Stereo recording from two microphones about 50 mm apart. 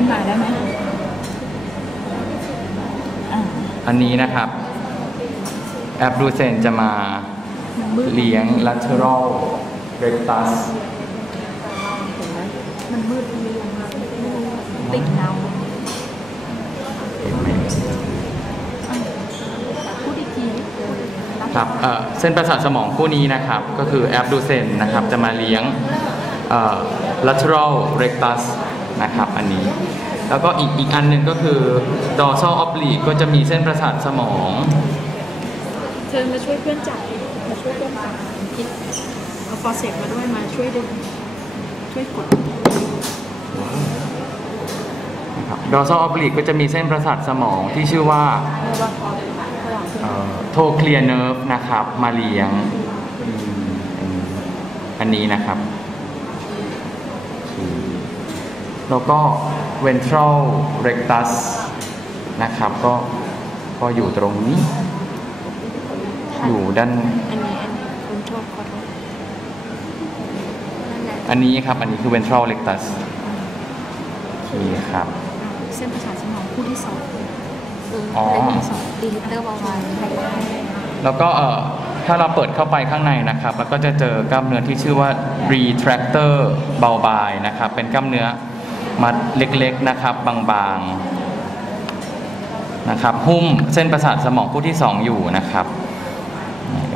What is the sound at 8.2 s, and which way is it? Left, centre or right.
A man's voice, right.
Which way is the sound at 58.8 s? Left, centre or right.
Centre.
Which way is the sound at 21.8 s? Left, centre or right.
Centre.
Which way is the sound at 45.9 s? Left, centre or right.
Right.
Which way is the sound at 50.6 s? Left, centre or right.
Centre.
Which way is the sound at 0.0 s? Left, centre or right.
Centre.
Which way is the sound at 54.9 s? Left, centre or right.
Right.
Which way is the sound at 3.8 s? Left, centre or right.
Centre.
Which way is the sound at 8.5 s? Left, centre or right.
Centre.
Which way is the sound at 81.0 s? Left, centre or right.
Centre.